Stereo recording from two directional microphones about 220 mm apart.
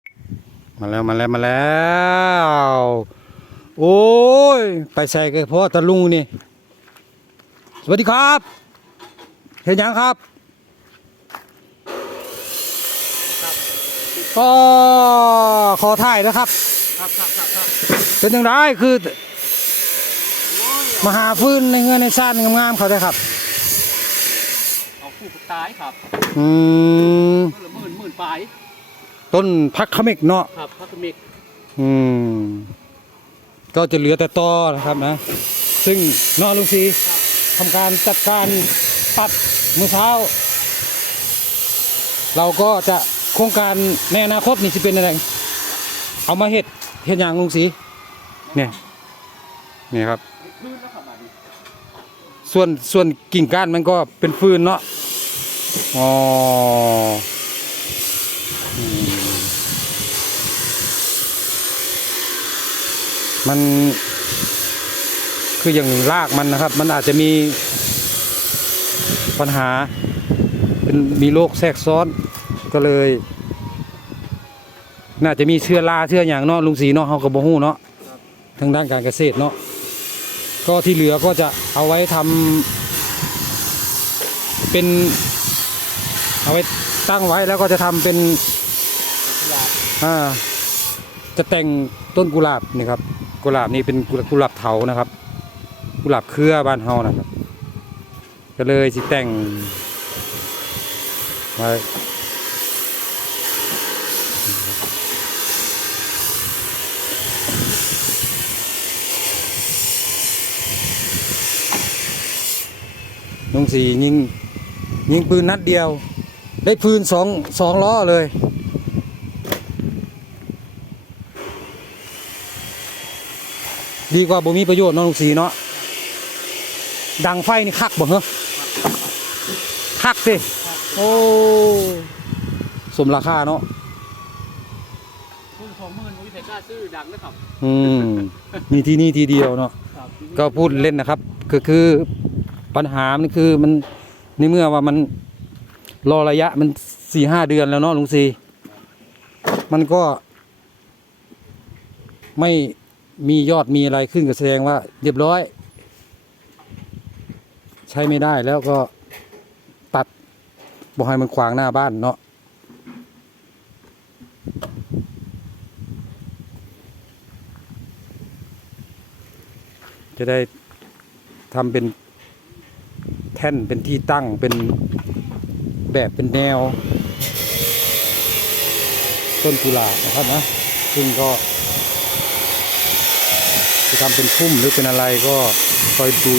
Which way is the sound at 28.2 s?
5° right (ahead or behind).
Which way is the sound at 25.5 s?
Centre (ahead or behind).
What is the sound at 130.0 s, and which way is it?
Speech, 10° left (ahead or behind).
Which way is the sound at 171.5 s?
10° left (ahead or behind).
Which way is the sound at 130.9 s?
25° left (ahead or behind).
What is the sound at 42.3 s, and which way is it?
Speech, 25° left (ahead or behind).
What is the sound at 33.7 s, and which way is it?
Speech, 20° left (ahead or behind).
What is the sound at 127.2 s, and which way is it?
Speech, 15° left (ahead or behind).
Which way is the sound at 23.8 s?
45° right (ahead or behind).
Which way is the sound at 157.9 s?
20° left (ahead or behind).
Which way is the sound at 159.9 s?
20° left (ahead or behind).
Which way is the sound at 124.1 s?
20° left (ahead or behind).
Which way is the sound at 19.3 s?
50° right (ahead or behind).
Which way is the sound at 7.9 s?
20° left (ahead or behind).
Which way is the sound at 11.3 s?
15° left (ahead or behind).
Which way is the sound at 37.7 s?
30° left (ahead or behind).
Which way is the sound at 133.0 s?
20° left (ahead or behind).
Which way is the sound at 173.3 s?
15° left (ahead or behind).